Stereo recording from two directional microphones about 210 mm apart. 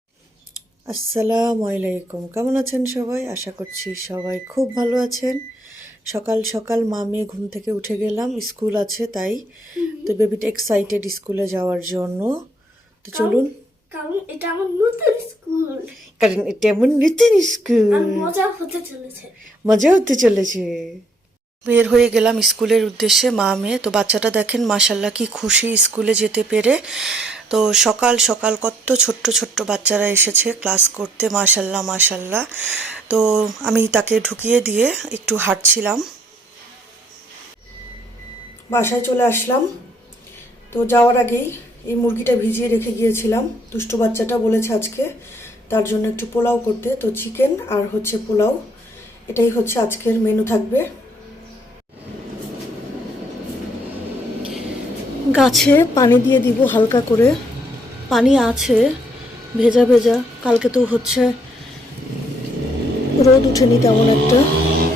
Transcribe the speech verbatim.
আসসালামু আলাইকুম। কেমন আছেন সবাই? আশা করছি সবাই খুব ভালো আছেন। সকাল সকাল মা মেয়ে ঘুম থেকে উঠে গেলাম, স্কুল আছে তাই। তো বেবিটা এক্সাইটেড স্কুলে যাওয়ার জন্য। তো চলুন, কারণ এটা আমার নতুন স্কুল, কারণ এটা আমার নতুন স্কুল, মজা হতে চলেছে মজা হতে চলেছে বের হয়ে গেলাম স্কুলের উদ্দেশ্যে মা মেয়ে। তো বাচ্চাটা দেখেন মাশাল্লাহ কি খুশি স্কুলে যেতে পেরে। তো সকাল সকাল কত ছোট্ট ছোট্ট বাচ্চারা এসেছে ক্লাস করতে, মাশাল্লাহ মাশাল্লাহ। তো আমি তাকে ঢুকিয়ে দিয়ে একটু হাঁটছিলাম, বাসায় চলে আসলাম। তো যাওয়ার আগেই এই মুরগিটা ভিজিয়ে রেখে গিয়েছিলাম, দুষ্টু বাচ্চাটা বলেছে আজকে তার জন্য একটু পোলাও করতে। তো চিকেন আর হচ্ছে পোলাও, এটাই হচ্ছে আজকের মেনু থাকবে। গাছে পানি দিয়ে দিব হালকা করে, পানি আছে ভেজা ভেজা, কালকে তো হচ্ছে রোদ উঠেনি তেমন একটা।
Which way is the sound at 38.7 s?
10° left (ahead or behind).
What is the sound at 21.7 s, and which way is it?
Speech, 5° right (ahead or behind).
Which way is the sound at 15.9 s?
5° right (ahead or behind).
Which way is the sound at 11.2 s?
10° right (ahead or behind).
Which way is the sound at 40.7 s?
10° left (ahead or behind).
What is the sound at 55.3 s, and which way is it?
Speech, centre (ahead or behind).